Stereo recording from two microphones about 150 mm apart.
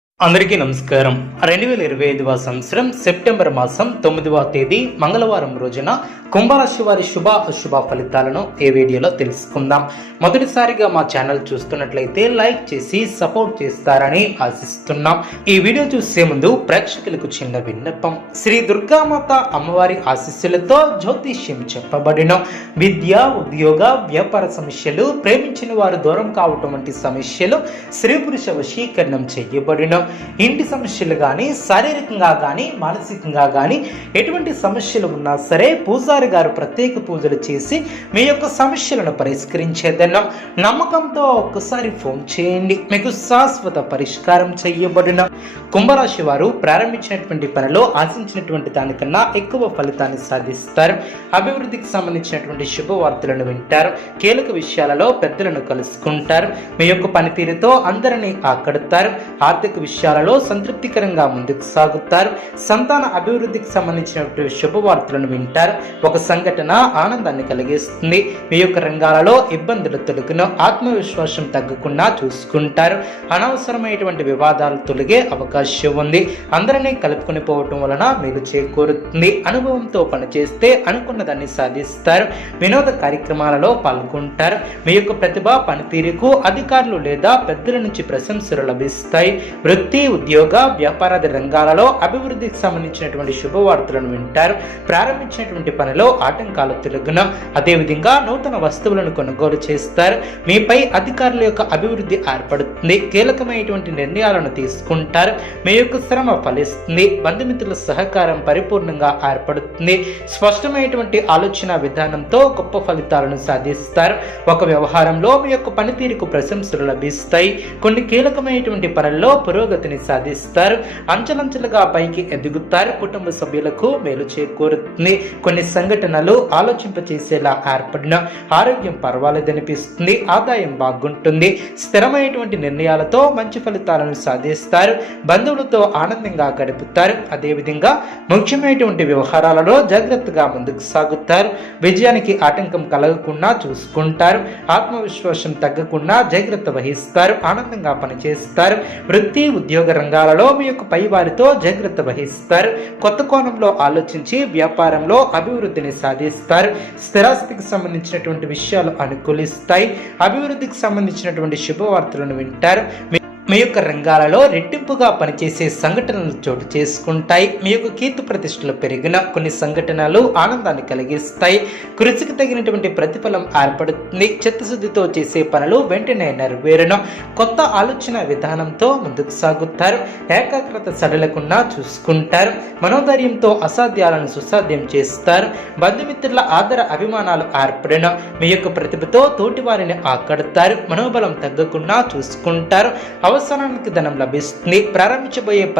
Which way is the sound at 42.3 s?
Centre (ahead or behind).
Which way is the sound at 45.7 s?
5° right (ahead or behind).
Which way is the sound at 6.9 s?
30° right (ahead or behind).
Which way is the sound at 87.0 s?
10° right (ahead or behind).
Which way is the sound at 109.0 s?
10° right (ahead or behind).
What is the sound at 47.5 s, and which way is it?
Speech, 20° right (ahead or behind).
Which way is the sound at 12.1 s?
15° right (ahead or behind).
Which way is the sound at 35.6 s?
Centre (ahead or behind).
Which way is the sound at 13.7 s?
15° right (ahead or behind).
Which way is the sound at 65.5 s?
15° right (ahead or behind).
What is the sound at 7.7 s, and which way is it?
Speech, 15° right (ahead or behind).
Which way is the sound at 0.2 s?
Centre (ahead or behind).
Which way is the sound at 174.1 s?
10° right (ahead or behind).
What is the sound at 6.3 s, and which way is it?
Speech, 15° right (ahead or behind).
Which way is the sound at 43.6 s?
10° right (ahead or behind).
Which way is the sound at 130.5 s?
5° right (ahead or behind).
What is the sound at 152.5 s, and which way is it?
Speech, 10° right (ahead or behind).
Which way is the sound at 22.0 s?
Centre (ahead or behind).